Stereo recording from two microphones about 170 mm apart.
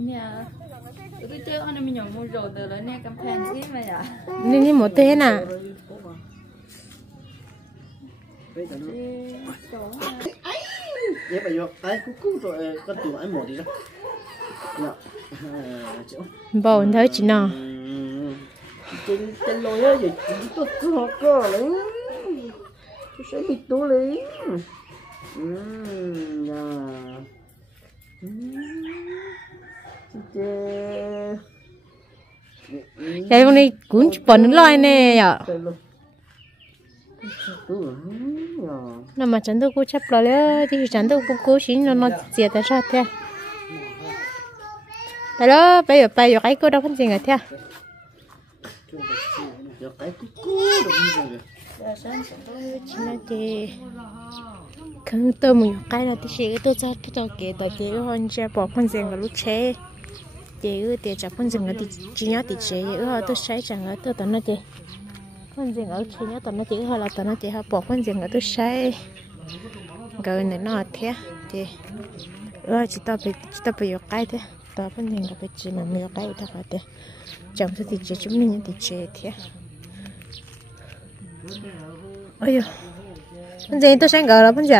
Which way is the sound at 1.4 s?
70° left (ahead or behind).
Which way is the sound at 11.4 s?
Centre (ahead or behind).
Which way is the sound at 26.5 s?
10° left (ahead or behind).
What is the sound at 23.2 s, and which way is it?
Speech, centre (ahead or behind).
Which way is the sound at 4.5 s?
Centre (ahead or behind).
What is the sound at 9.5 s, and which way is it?
Speech, 15° left (ahead or behind).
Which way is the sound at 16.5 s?
Centre (ahead or behind).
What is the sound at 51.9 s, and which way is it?
A child's voice, 60° left (ahead or behind).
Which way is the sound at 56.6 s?
45° left (ahead or behind).